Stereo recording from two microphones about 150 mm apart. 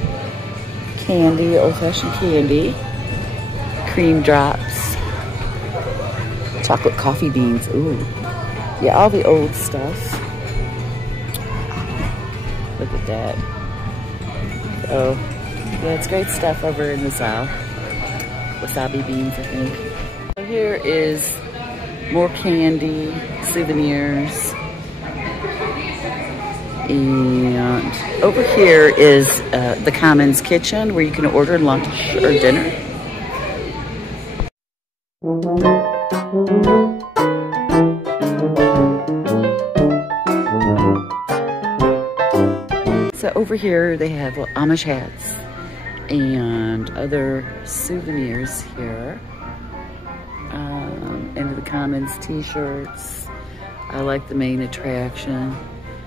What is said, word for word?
Candy, old-fashioned candy. Cream drops. Chocolate coffee beans. Ooh. Yeah, all the old stuff. Look at that. Oh, yeah, it's great stuff over in this aisle. Wasabi beans, I think. So here is more candy, souvenirs. And over here is uh, the Commons Kitchen, where you can order lunch or dinner. So over here they have well, Amish hats and other souvenirs here. Um, and the Commons t-shirts. I like the main attraction.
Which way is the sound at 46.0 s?
5° right (ahead or behind).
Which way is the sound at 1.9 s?
35° right (ahead or behind).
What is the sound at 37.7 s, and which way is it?
Music, centre (ahead or behind).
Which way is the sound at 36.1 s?
Centre (ahead or behind).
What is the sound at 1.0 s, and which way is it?
Speech, 20° right (ahead or behind).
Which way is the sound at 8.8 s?
20° right (ahead or behind).